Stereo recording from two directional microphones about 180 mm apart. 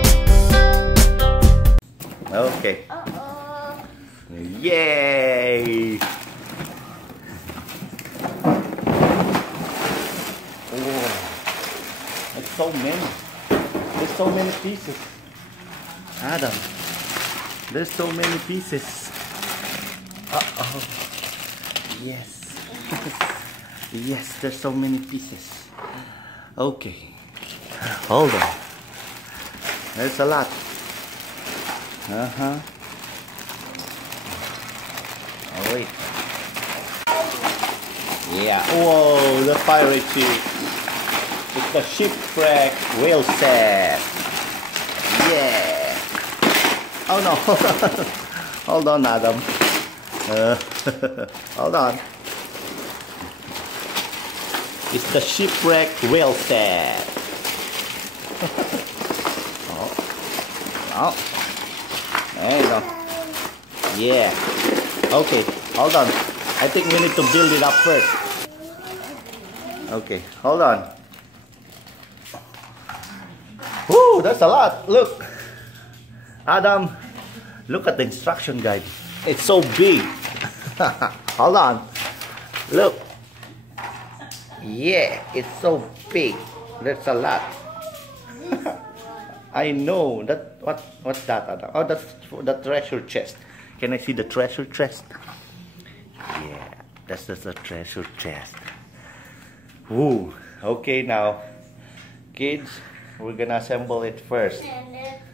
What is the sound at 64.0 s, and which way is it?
Speech, 20° left (ahead or behind).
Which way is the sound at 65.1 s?
20° left (ahead or behind).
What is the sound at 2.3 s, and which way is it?
Speech, 15° left (ahead or behind).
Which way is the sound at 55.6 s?
25° left (ahead or behind).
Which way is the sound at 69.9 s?
15° left (ahead or behind).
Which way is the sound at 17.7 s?
15° left (ahead or behind).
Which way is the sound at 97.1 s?
5° left (ahead or behind).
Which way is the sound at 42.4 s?
Centre (ahead or behind).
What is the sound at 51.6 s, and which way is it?
Speech, 15° left (ahead or behind).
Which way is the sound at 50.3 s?
15° left (ahead or behind).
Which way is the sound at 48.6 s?
15° left (ahead or behind).